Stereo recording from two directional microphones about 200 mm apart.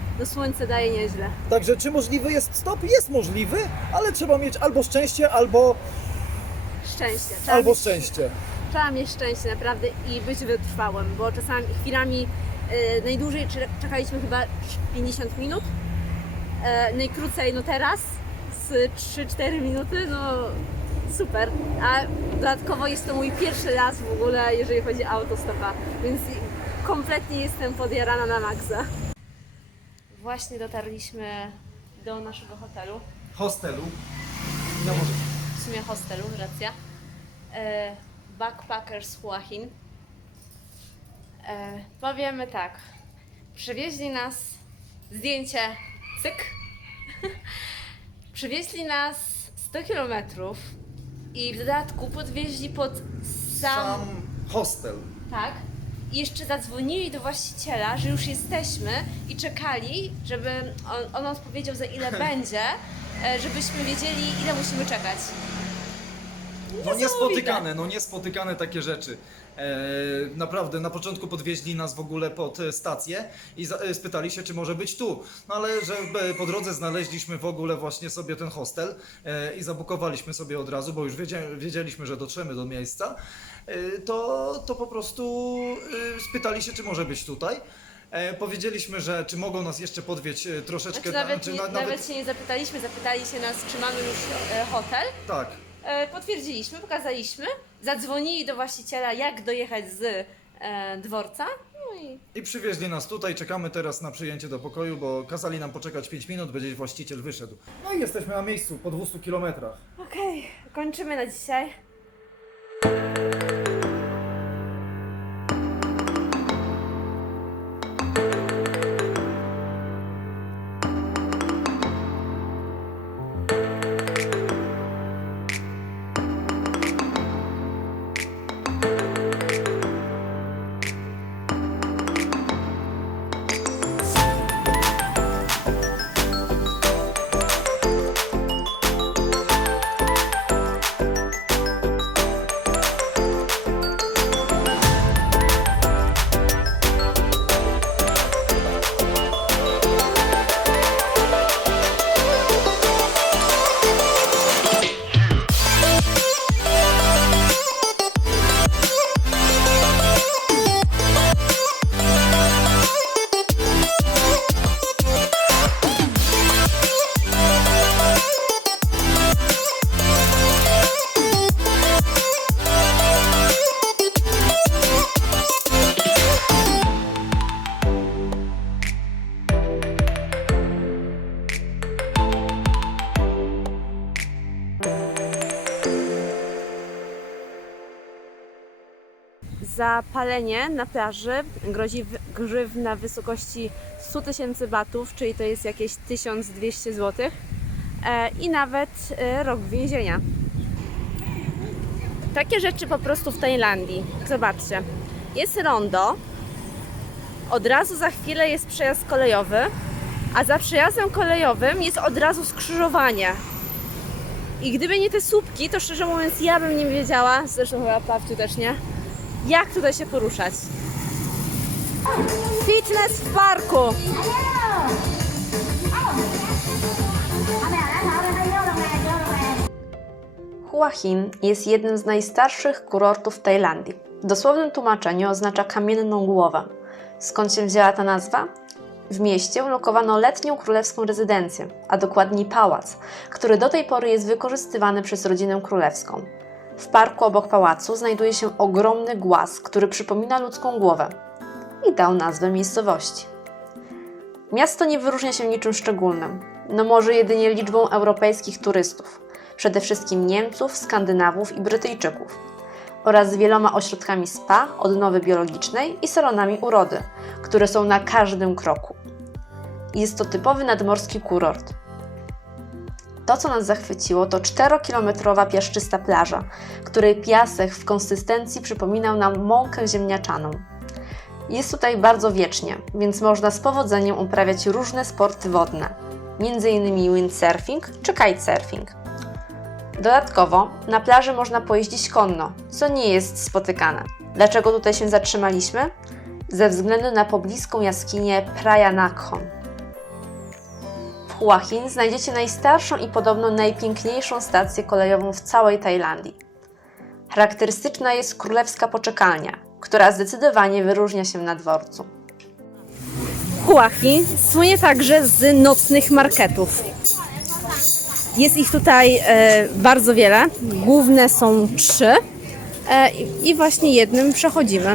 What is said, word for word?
No słońce daje nieźle. Także czy możliwy jest stop? Jest możliwy, ale trzeba mieć albo szczęście, albo... Szczęście. Trzeba albo mieć, szczęście. Trzeba mieć szczęście naprawdę i być wytrwałym, bo czasami chwilami yy, najdłużej czekaliśmy chyba pięćdziesiąt minut, yy, najkrócej no teraz z trzy cztery minuty, no super. A dodatkowo jest to mój pierwszy raz w ogóle, jeżeli chodzi o autostopa, więc kompletnie jestem podjarana na maksa. Właśnie dotarliśmy do naszego hotelu. Hostelu. No może. W sumie hostelu, racja. E, Backpackers Hua Hin. E, powiemy tak. Przywieźli nas zdjęcie cyk. Przywieźli nas sto kilometrów i w dodatku podwieźli pod sam... sam hostel. Tak. I jeszcze zadzwonili do właściciela, że już jesteśmy i czekali, żeby on, on odpowiedział, za ile będzie, żebyśmy wiedzieli, ile musimy czekać. No niespotykane, no niespotykane takie rzeczy. E, naprawdę, na początku podwieźli nas w ogóle pod stację i za, e, spytali się, czy może być tu. No ale że po drodze znaleźliśmy w ogóle właśnie sobie ten hostel e, i zabukowaliśmy sobie od razu, bo już wiedzia, wiedzieliśmy, że dotrzemy do miejsca. E, to, to po prostu e, spytali się, czy może być tutaj. E, powiedzieliśmy, że czy mogą nas jeszcze podwieźć e, troszeczkę. Znaczy, nawet, czy na, nawet... nawet się nie zapytaliśmy, zapytali się nas, czy mamy już e, hotel. Tak. Potwierdziliśmy, pokazaliśmy, zadzwonili do właściciela, jak dojechać z e, dworca. No i... I przywieźli nas tutaj, czekamy teraz na przyjęcie do pokoju, bo kazali nam poczekać pięć minut, będzie właściciel wyszedł. No i jesteśmy na miejscu, po dwustu kilometrach. Okej, okay, kończymy na dzisiaj. Za palenie na plaży grozi grzywna w wysokości sto tysięcy batów, czyli to jest jakieś tysiąc dwieście złotych i nawet rok więzienia. Takie rzeczy po prostu w Tajlandii. Zobaczcie, jest rondo, od razu za chwilę jest przejazd kolejowy, a za przejazdem kolejowym jest od razu skrzyżowanie. I gdyby nie te słupki, to szczerze mówiąc ja bym nie wiedziała, zresztą chyba Pawciu też nie, jak tutaj się poruszać. Fitness w parku. Hua Hin jest jednym z najstarszych kurortów Tajlandii. W dosłownym tłumaczeniu oznacza kamienną głowę. Skąd się wzięła ta nazwa? W mieście ulokowano letnią królewską rezydencję, a dokładniej pałac, który do tej pory jest wykorzystywany przez rodzinę królewską. W parku obok pałacu znajduje się ogromny głaz, który przypomina ludzką głowę i dał nazwę miejscowości. Miasto nie wyróżnia się niczym szczególnym, no może jedynie liczbą europejskich turystów, przede wszystkim Niemców, Skandynawów i Brytyjczyków, oraz wieloma ośrodkami spa, odnowy biologicznej i salonami urody, które są na każdym kroku. Jest to typowy nadmorski kurort. To, co nas zachwyciło, to czterokilometrowa piaszczysta plaża, której piasek w konsystencji przypominał nam mąkę ziemniaczaną. Jest tutaj bardzo wiecznie, więc można z powodzeniem uprawiać różne sporty wodne, między innymi windsurfing czy kitesurfing. Dodatkowo na plaży można pojeździć konno, co nie jest spotykane. Dlaczego tutaj się zatrzymaliśmy? Ze względu na pobliską jaskinię Praia Nakhon. W Hua Hin znajdziecie najstarszą i podobno najpiękniejszą stację kolejową w całej Tajlandii. Charakterystyczna jest królewska poczekalnia, która zdecydowanie wyróżnia się na dworcu. Hua Hin słynie także z nocnych marketów. Jest ich tutaj e, bardzo wiele, główne są trzy e, i właśnie jednym przechodzimy.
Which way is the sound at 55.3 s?
Centre (ahead or behind).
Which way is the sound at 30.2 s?
Centre (ahead or behind).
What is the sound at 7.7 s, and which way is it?
Speech, 15° right (ahead or behind).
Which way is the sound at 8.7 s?
5° left (ahead or behind).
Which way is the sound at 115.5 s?
Centre (ahead or behind).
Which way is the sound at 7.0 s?
5° left (ahead or behind).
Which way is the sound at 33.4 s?
15° right (ahead or behind).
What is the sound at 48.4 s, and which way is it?
A woman's voice, centre (ahead or behind).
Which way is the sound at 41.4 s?
Centre (ahead or behind).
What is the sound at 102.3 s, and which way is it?
Speech, 15° right (ahead or behind).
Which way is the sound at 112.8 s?
Centre (ahead or behind).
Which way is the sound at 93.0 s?
5° left (ahead or behind).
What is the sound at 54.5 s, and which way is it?
Speech, 15° right (ahead or behind).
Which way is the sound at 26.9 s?
10° left (ahead or behind).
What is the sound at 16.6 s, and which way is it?
Speech, 5° left (ahead or behind).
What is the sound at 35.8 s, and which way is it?
A woman's voice, 5° left (ahead or behind).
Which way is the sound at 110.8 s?
Centre (ahead or behind).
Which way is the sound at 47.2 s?
5° left (ahead or behind).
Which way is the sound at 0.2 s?
5° left (ahead or behind).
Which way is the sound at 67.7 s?
15° right (ahead or behind).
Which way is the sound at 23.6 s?
5° left (ahead or behind).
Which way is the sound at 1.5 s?
15° right (ahead or behind).